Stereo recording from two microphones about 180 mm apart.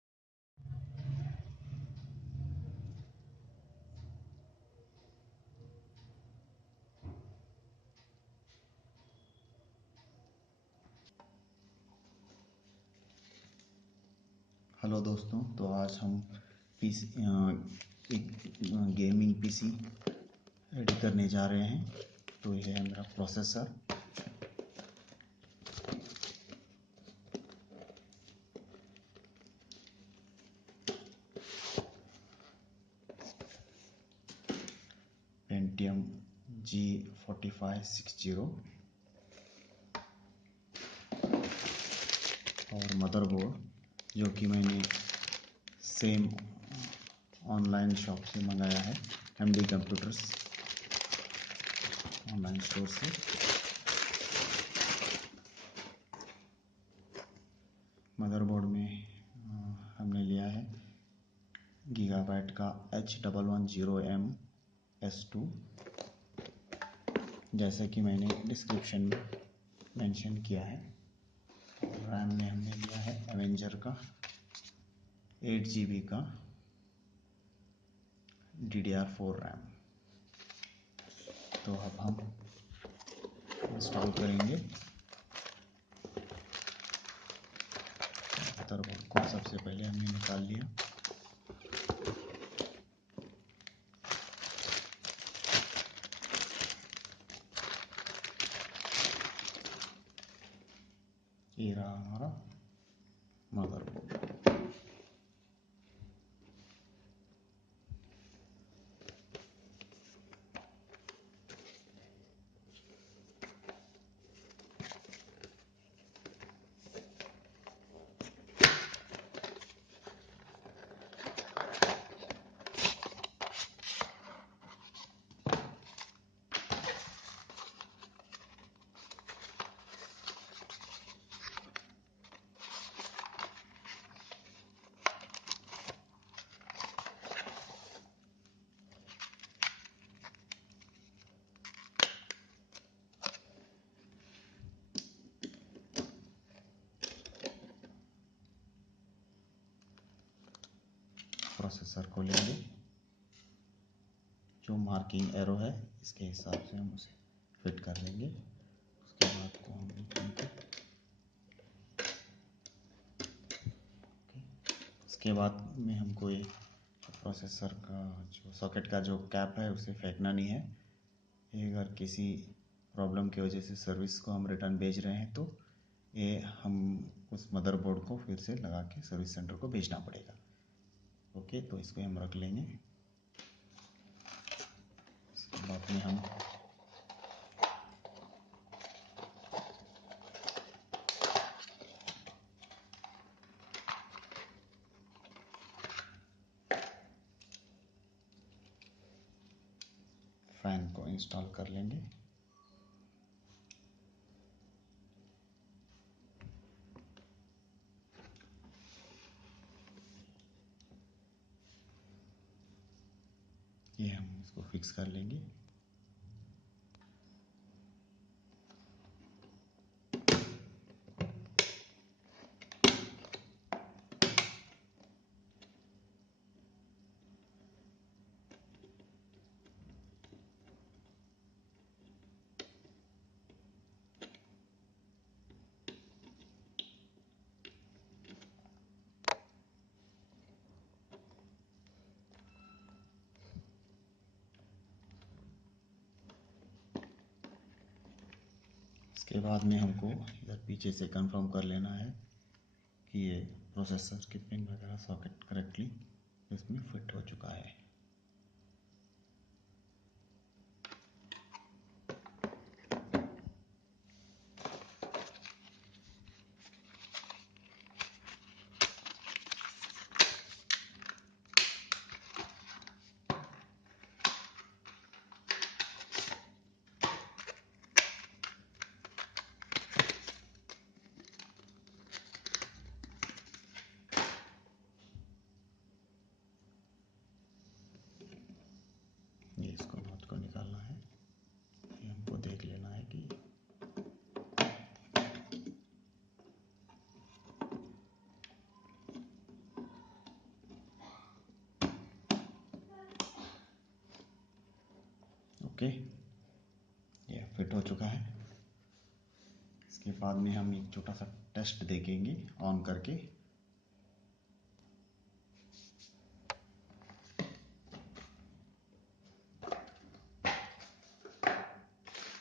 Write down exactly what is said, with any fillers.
Hello दोस्तों, तो आज हम पीसी एक गेमिंग पीसी रेडी करने जा रहे हैं। तो यह है मेरा प्रोसेसर, पेंटियम जी फोर्टी फाइव सिक्सटी और मदरबोर्ड जो कि मैंने सेम ऑनलाइन शॉप से मंगाया है, M D computers online store से। मदरबोर्ड में हमने लिया है गीगाबाइट का H double one zero M S to, जैसे कि मैंने डिस्क्रिप्शन में मेंशन किया है। रैम में हमने लिया है एवेंजर का एट जी बी का D D R four RAM. तो अब हम इंस्टॉल करेंगे। मदरबोर्ड को सबसे पहले हमने निकाल लिया। ये रहा हमारा मदरबोर्ड। प्रोसेसर को लेंगे, जो मार्किंग एरो है इसके हिसाब से हम उसे फिट कर लेंगे। उसके बाद को हम देखेंगे। उसके बाद में हमको ये प्रोसेसर का जो सॉकेट का जो कैप है उसे फेंकना नहीं है। ये अगर किसी प्रॉब्लम की वजह से सर्विस को हम रिटर्न भेज रहे हैं तो ये हम उस मदरबोर्ड को फिर से लगा के सर्विस सेंटर को भेजना पड़ेगा। ओके, तो इसको हम रख लेंगे। इसके बाद में हम फैन को इंस्टॉल कर लेंगे। ये हम इसको फिक्स कर लेंगे। इसके बाद में हमको इधर पीछे से कंफर्म कर लेना है कि ये प्रोसेसर की पिन वगैरह सॉकेट करेक्टली इसमें फिट हो चुका है। ये इसको नॉट को निकालना है। ये हमको देख लेना है कि ओके, ये फिट हो चुका है। इसके बाद में हम एक छोटा सा टेस्ट देखेंगे ऑन करके।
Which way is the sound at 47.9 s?
10° left (ahead or behind).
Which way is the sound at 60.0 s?
25° left (ahead or behind).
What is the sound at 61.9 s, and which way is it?
Speech, 25° left (ahead or behind).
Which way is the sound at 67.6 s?
25° left (ahead or behind).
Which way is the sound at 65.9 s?
10° left (ahead or behind).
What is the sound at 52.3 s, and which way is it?
Speech, 15° left (ahead or behind).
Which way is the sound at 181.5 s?
25° left (ahead or behind).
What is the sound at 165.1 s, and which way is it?
Speech, 30° left (ahead or behind).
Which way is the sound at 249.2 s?
35° left (ahead or behind).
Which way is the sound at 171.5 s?
25° left (ahead or behind).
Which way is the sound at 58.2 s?
25° left (ahead or behind).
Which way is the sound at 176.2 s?
25° left (ahead or behind).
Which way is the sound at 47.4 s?
20° left (ahead or behind).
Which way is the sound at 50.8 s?
15° left (ahead or behind).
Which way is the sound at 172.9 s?
25° left (ahead or behind).